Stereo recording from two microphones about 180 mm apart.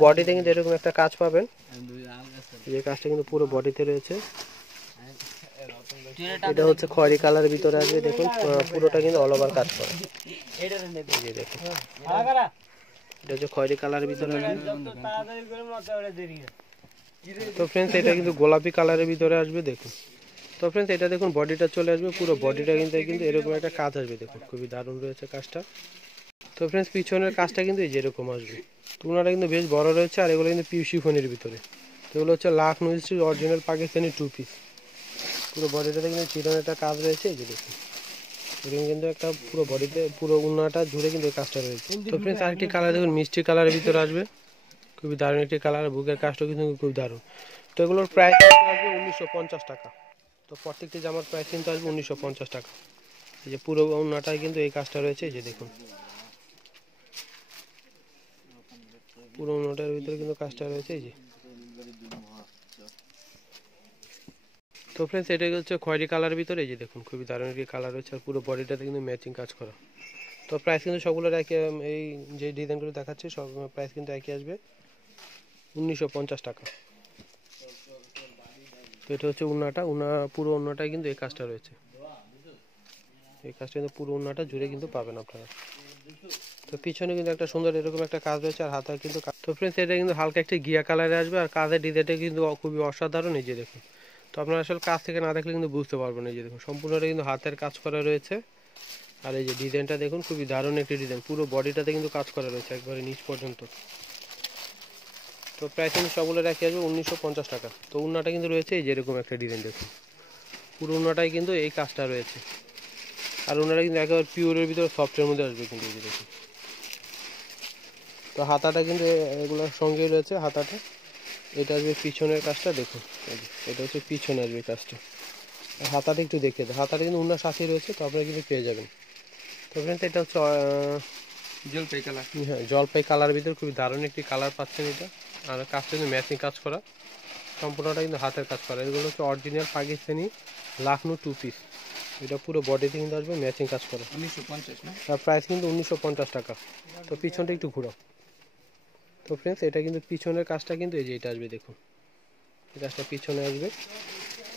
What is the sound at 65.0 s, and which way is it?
Speech, 5° left (ahead or behind).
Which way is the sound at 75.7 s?
5° left (ahead or behind).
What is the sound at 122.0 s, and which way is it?
Speech, 5° left (ahead or behind).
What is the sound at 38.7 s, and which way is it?
Speech, 5° left (ahead or behind).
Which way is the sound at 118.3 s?
20° left (ahead or behind).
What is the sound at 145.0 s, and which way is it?
Speech, 20° left (ahead or behind).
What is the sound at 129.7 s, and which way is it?
Speech, 10° left (ahead or behind).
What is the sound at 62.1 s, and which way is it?
Pigeon, 20° left (ahead or behind).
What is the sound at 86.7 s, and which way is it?
Speech, 5° left (ahead or behind).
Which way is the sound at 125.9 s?
20° left (ahead or behind).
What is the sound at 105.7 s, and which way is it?
Speech, centre (ahead or behind).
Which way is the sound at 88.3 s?
Centre (ahead or behind).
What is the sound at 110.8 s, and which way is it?
Speech, 10° left (ahead or behind).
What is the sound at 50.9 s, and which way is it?
Speech, centre (ahead or behind).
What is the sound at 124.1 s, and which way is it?
Speech, 5° left (ahead or behind).